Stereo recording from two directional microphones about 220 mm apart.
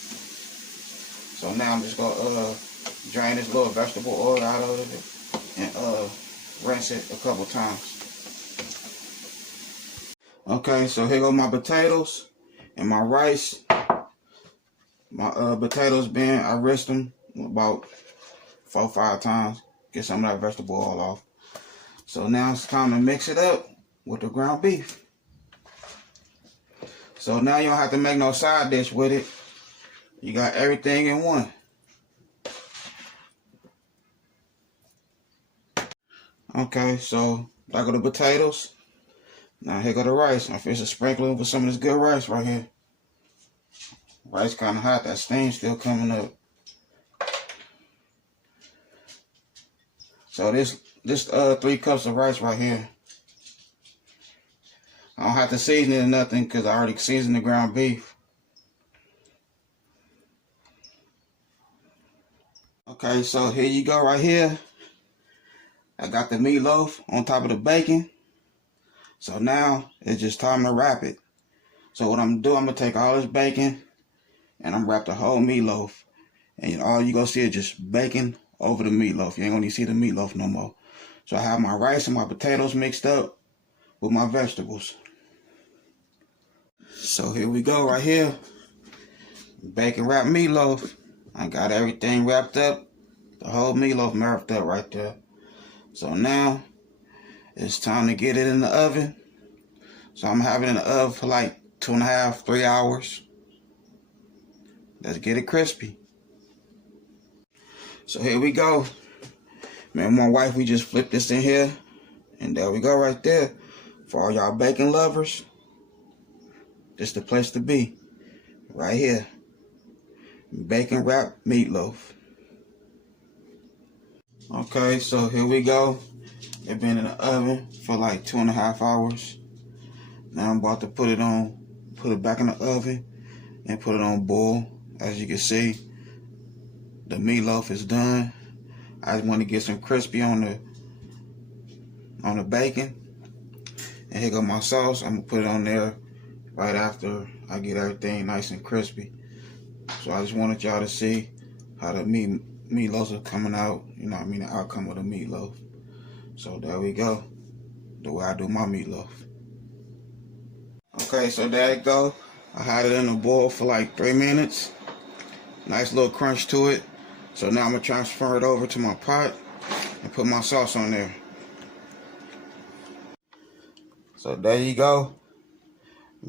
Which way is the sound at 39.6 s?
45° left (ahead or behind).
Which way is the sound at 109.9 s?
50° left (ahead or behind).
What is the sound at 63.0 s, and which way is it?
Speech, 50° left (ahead or behind).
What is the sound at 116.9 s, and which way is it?
Speech, 50° left (ahead or behind).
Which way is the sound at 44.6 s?
55° left (ahead or behind).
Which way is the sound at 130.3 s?
50° left (ahead or behind).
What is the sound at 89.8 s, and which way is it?
Speech, 55° left (ahead or behind).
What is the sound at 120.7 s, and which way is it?
Speech, 45° left (ahead or behind).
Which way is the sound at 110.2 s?
50° left (ahead or behind).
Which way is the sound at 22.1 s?
50° left (ahead or behind).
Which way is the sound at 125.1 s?
55° left (ahead or behind).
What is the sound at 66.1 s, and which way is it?
Speech, 50° left (ahead or behind).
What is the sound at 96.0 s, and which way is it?
Speech, 55° left (ahead or behind).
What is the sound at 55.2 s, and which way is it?
Speech, 55° left (ahead or behind).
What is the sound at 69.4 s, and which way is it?
Speech, 50° left (ahead or behind).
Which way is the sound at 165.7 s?
55° left (ahead or behind).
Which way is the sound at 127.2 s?
55° left (ahead or behind).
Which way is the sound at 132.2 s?
50° left (ahead or behind).